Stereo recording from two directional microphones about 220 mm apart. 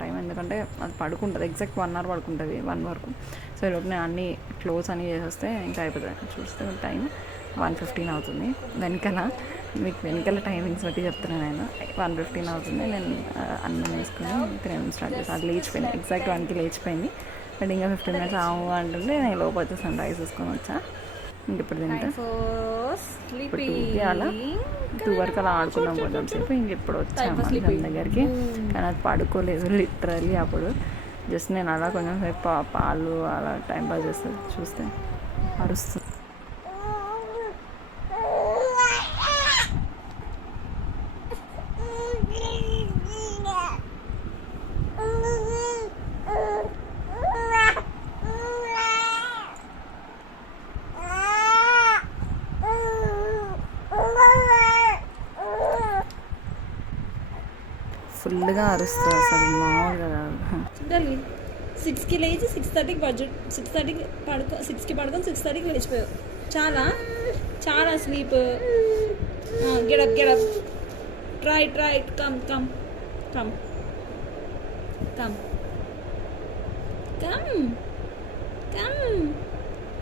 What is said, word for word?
Time, ఎందుకంటే అది పడుకుంటుంది ఎగ్జాక్ట్ వన్ అవర్ పడుకుంటుంది వన్ వరకు. సో ఈలోపు నేను అన్నీ క్లోజ్ అన్నీ చేసేస్తే ఇంకా అయిపోతుంది. చూస్తే టైం వన్ ఫిఫ్టీన్ అవుతుంది. వెనకాల మీకు వెనకాల టైమింగ్స్ బట్టి చెప్తున్నాను నేను. వన్ ఫిఫ్టీన్ అవుతుంది. నేను అన్నం వేసుకుని తినడం స్టార్ట్ చేస్తాను. అది లేచిపోయింది ఎగ్జాక్ట్ వన్కి లేచిపోయింది. బట్ ఇంకా ఫిఫ్టీన్ మినిట్స్ ఆవు అంటుంటే నేను లోపు వచ్చేసాను రైస్ వేసుకొని వచ్చా. ఇంక ఇప్పుడు తింటా. ఇప్పుడు అలా టూ వరకు అలా ఆడుకున్నాం కొంచెం సేపు. ఇంక ఇప్పుడు వచ్చాము దాని దగ్గరికి. కానీ అది పడుకోలేదు లిటరల్లీ. అప్పుడు జస్ట్ నేను అలా కొంచెం సేపు పాలు అలా టైం పాస్ చేస్తుంది. చూస్తే అరుస్తుంది. ఫుల్గా అరుస్తుంది అసలు మామూలుగా. సిక్స్కి లేచి సిక్స్ థర్టీకి బడ్జెట్ సిక్స్ థర్టీకి పడుకో సిక్స్కి పడుకొని సిక్స్ థర్టీకి లేచిపోయావు. చాలా చాలా sleep. Get up get up try try come come come come come come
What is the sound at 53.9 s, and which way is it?
Baby cry, 20° left (ahead or behind).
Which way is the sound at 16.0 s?
5° right (ahead or behind).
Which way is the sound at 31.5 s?
5° right (ahead or behind).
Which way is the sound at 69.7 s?
30° left (ahead or behind).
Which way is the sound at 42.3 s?
5° left (ahead or behind).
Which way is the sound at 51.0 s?
20° left (ahead or behind).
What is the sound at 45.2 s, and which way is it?
Baby cry, 10° right (ahead or behind).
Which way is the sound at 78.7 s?
30° left (ahead or behind).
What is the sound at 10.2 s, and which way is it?
Speech, 5° right (ahead or behind).